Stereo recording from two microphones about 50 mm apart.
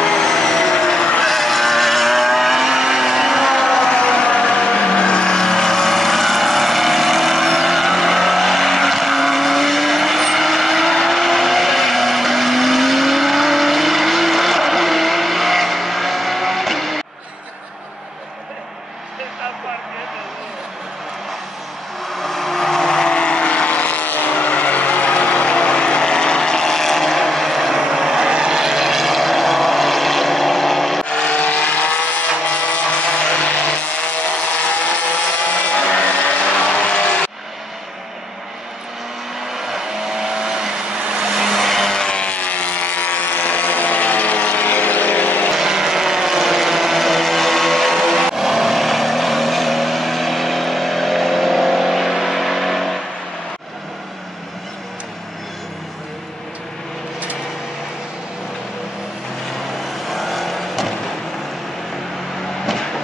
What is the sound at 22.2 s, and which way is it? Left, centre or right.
Vehicle, centre.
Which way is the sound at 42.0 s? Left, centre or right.
Left.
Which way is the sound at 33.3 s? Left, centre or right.
Left.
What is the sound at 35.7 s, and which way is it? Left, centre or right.
Vehicle, left.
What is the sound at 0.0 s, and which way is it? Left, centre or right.
Vehicle, centre.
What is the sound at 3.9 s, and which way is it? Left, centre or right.
Vehicle, left.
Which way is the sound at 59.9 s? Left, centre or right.
Centre.